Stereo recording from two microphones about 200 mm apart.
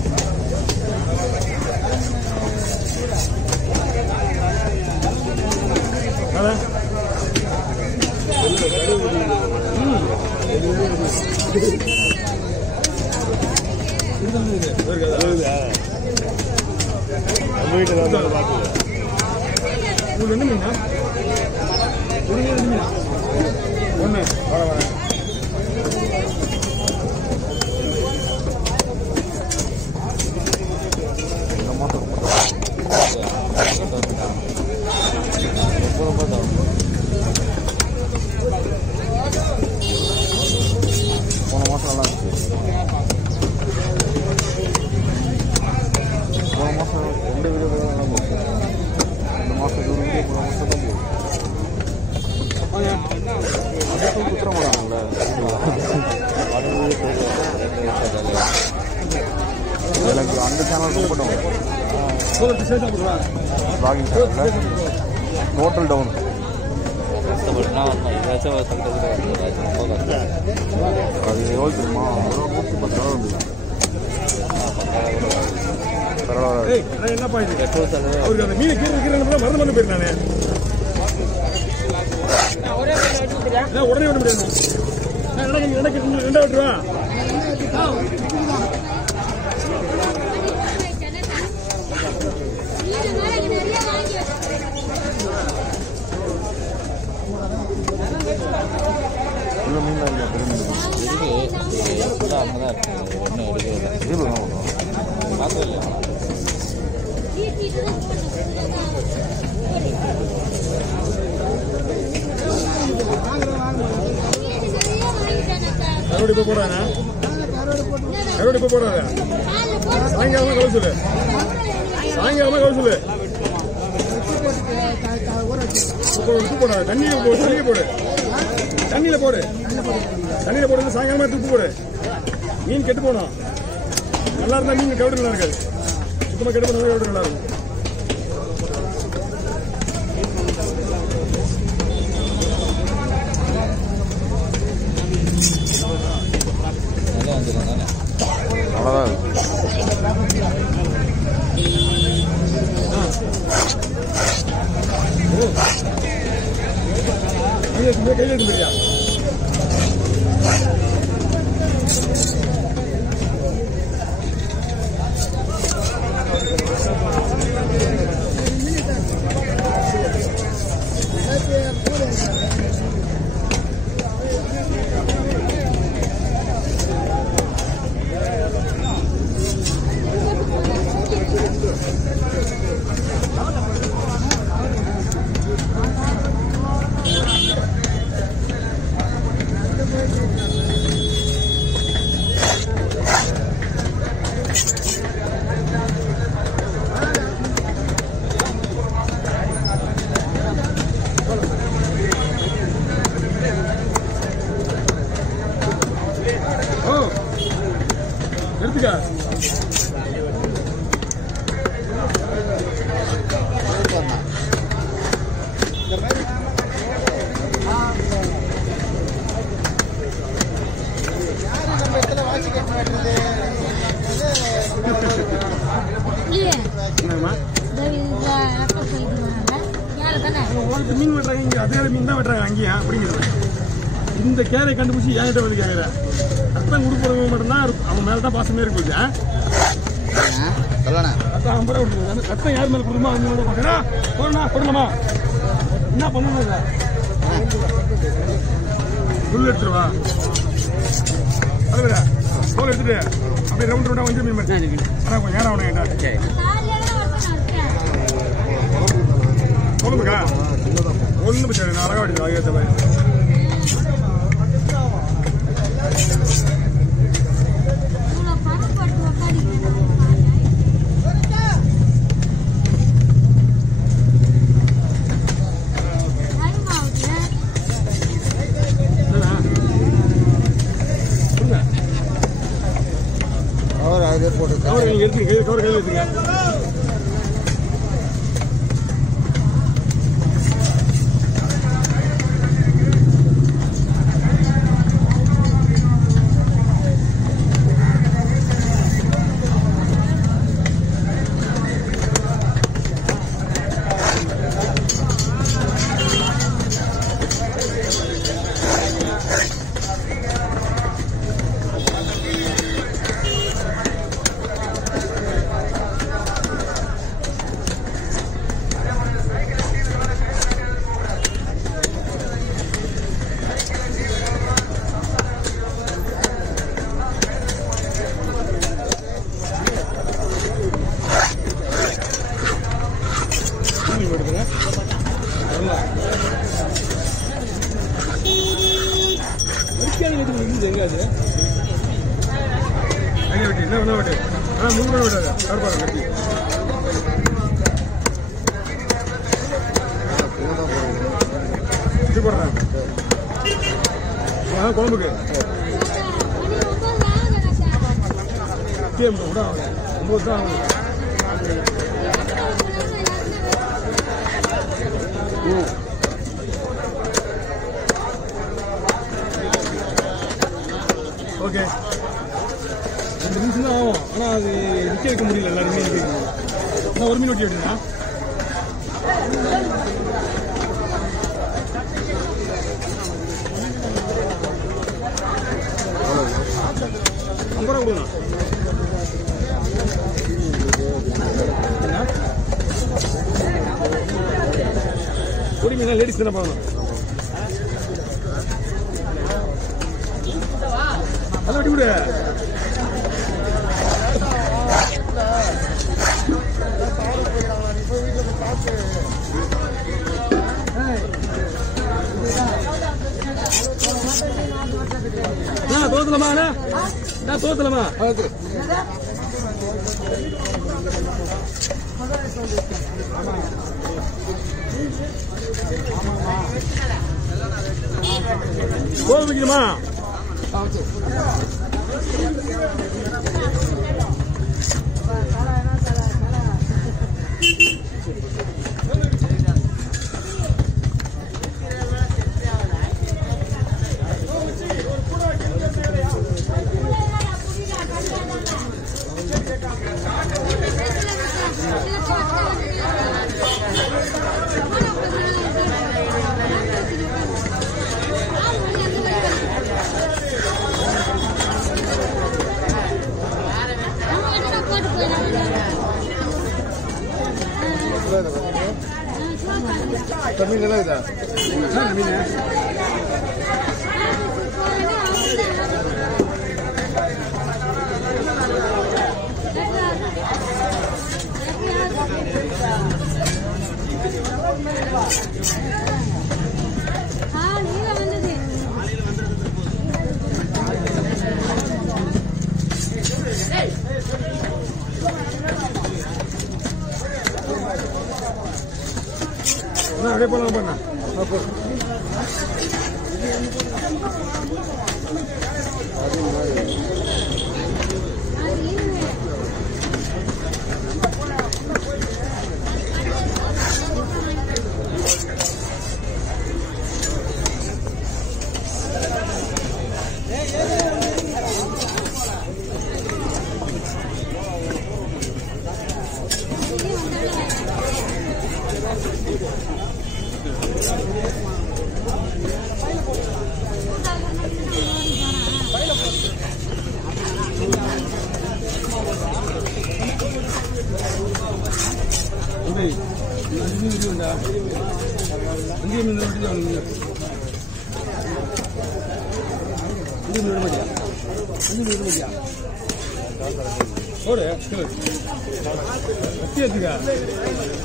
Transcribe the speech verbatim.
அந்த சேனல் போட்டோம் vlogging channel total down கஷ்டப்பட்டா வந்தா ஏதாச்சும் தக்கிட்டது ஏதாச்சும் ரொம்ப கஷ்டம் அது எவ்வளவு தெரியுமா நூத்தி பத்து ரூபா வந்து பரவாயில்ல ஏய் நான் என்ன பாயிண்ட் பெட்ரோல் செலவு அவருக்கு அந்த மீன் கீழ கீழ மறந்து மறந்து போயிட்டானே நான் ஒரே பேல வெட்டிட்டேன் நான் உடனே வெட்ட முடியாது நான் எனக்கு எனக்கு ரெண்டா வெட்டுறா கரோடி போய் போறானே கரோடி போய் போறானே சாயங்காலமா கவலை சொல்லு சாயங்காலமா கவலை சொல்லு உப்பு போடாத தண்ணியில போடு தண்ணியில போடு தண்ணியில போடு தண்ணியில போடு சாயங்காலமா உப்பு போடு மீன் கெட்டு போனோம் நல்லா இருந்தா மீன் கவுடு நல்லா இருக்காது சுத்தமா கெட்டு போனா கவுடு நல்லா இருக்கும் அவ்வளோதான் கையில் எடுத்துயா மீன் வெட்டுறாங்க இங்க அதே மீன் தான் வெட்டுறாங்க அங்கேயா அப்படிங்கிறது இந்த கேரை கண்டுபிடிச்சி என்கிட்ட வந்து கேட்குற அத்தான் கொடுக்குறவங்க மட்டும்தான் அவன் மேல தான் பாசமே இருக்கு போச்சு அத்தான் ஐம்பது ரூபா கொடுக்குறது அத்தான் யார் மேல கொடுக்குமா அவங்க மேல பார்க்கறா போடணுமா போடணுமா என்ன பண்ணணும் புல் எடுத்துருவா அதுல தோல் எடுத்துட்டு அப்படியே ரவுண்ட் ரவுண்டா வந்து மீன் மாதிரி ஆனால் நேரம் அவனை கேட்டா சொல்லுங்கக்கா ஒன்றும் பிரச்சனை நான் அழகா அடிச்சு ஆகிய தலை கவர் அதிலே போட்டு கவர் எடுத்துங்க கவர் கையில் எடுத்துங்க குழம்புக்கு ஒன்பது தான் ஓகே ரெண்டு நிமிஷம் தான் ஆகும். ஆனால் அது நிற்க வைக்க முடியல. எல்லாருமே நான் ஒரு மீன் ஒட்டி எடுத்துனா ஐம்பது ரூபா கொடுங்க. ஒரு மீனா லேடிஸ் தானே பார்க்கணும். அதை வெட்டி விடு. தோத்தலமா நான் தோத்தலமா கோவில் வைக்கணுமா? மீன் எல்லாம் இதா மீன் அப்படியே போலாம் பண்ண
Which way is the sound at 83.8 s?
15° left (ahead or behind).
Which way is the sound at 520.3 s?
Centre (ahead or behind).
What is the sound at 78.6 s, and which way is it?
Speech, 15° left (ahead or behind).